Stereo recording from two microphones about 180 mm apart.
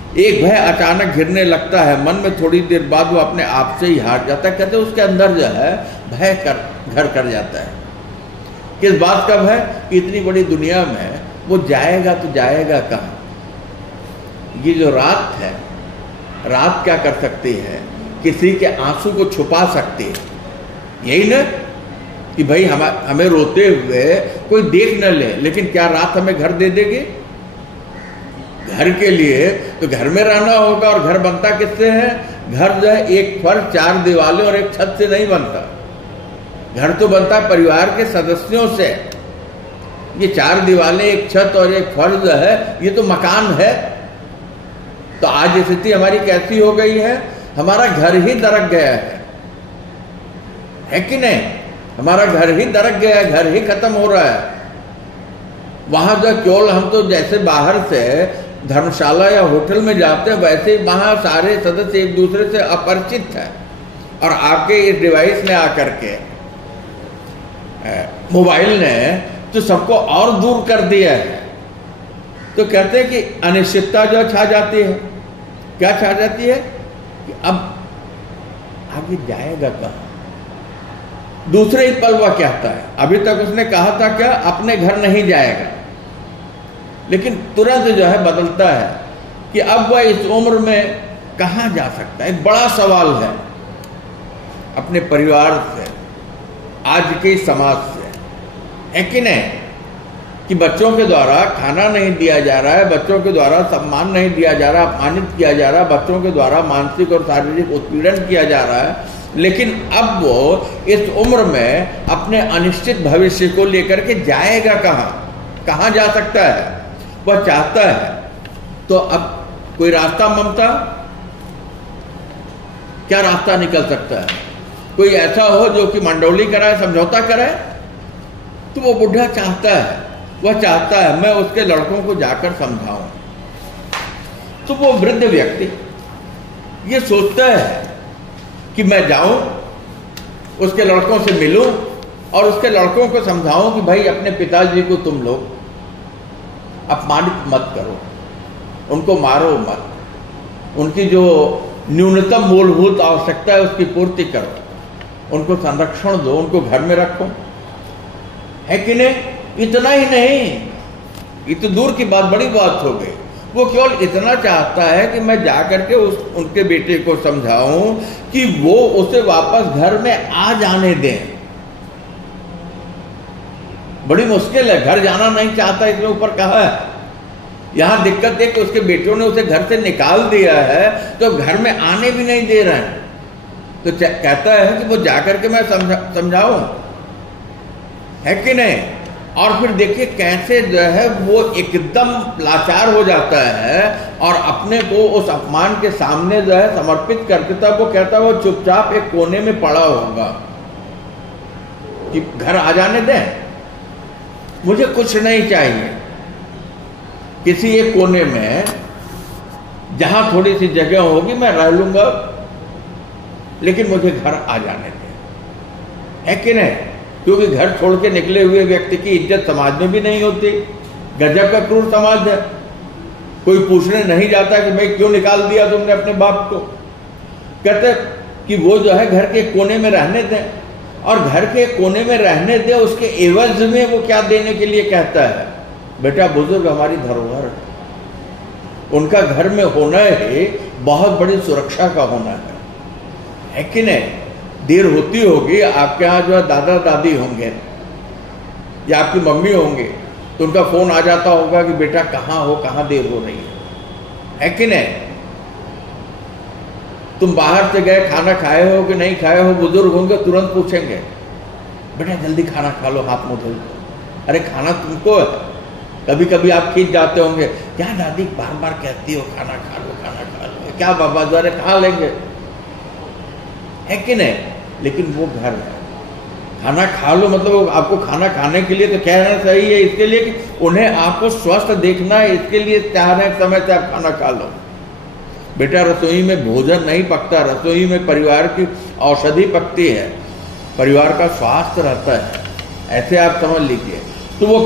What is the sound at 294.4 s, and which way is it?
A man's voice, 45° left (ahead or behind).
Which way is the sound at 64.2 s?
55° left (ahead or behind).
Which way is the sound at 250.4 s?
50° left (ahead or behind).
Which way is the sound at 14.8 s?
55° left (ahead or behind).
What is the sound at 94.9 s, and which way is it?
A man's voice, 55° left (ahead or behind).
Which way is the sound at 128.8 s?
55° left (ahead or behind).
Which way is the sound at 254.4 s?
50° left (ahead or behind).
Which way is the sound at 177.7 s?
55° left (ahead or behind).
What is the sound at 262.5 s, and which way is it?
A man's voice, 50° left (ahead or behind).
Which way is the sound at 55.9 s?
50° left (ahead or behind).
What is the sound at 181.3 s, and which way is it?
A man's voice, 55° left (ahead or behind).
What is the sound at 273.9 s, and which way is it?
A man's voice, 50° left (ahead or behind).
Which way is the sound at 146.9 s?
50° left (ahead or behind).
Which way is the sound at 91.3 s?
50° left (ahead or behind).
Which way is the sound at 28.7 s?
50° left (ahead or behind).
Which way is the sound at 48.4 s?
50° left (ahead or behind).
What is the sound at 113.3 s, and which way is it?
A man's voice, 55° left (ahead or behind).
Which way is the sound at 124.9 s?
50° left (ahead or behind).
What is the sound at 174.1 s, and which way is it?
A man's voice, 50° left (ahead or behind).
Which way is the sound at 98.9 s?
50° left (ahead or behind).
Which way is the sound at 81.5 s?
50° left (ahead or behind).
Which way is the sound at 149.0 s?
50° left (ahead or behind).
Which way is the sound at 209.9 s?
40° left (ahead or behind).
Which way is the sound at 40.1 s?
50° left (ahead or behind).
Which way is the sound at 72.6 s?
50° left (ahead or behind).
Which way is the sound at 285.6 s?
50° left (ahead or behind).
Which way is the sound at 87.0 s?
55° left (ahead or behind).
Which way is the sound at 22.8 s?
50° left (ahead or behind).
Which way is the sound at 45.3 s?
50° left (ahead or behind).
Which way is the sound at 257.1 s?
50° left (ahead or behind).